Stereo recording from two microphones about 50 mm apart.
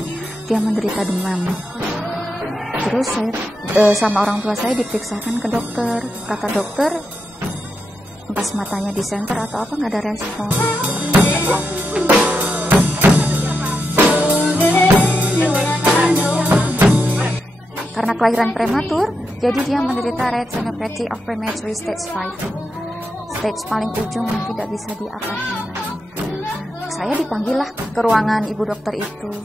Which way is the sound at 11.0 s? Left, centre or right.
Right.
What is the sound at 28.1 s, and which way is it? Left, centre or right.
Speech, centre.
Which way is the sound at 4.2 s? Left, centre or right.
Centre.